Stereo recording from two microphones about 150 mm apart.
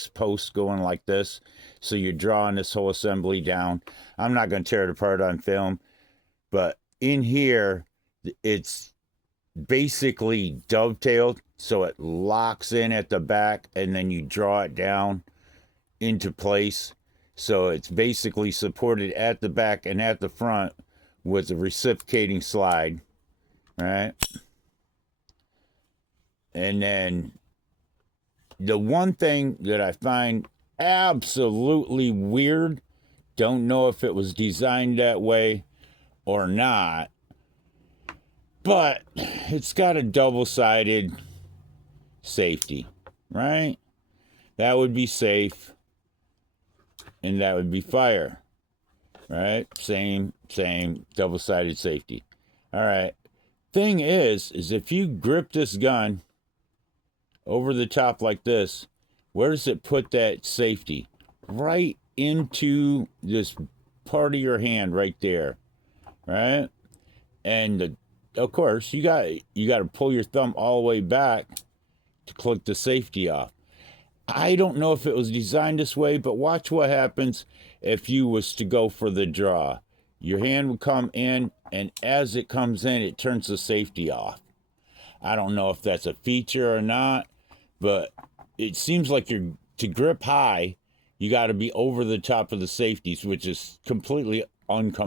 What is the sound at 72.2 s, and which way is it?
Speech, 40° right (ahead or behind).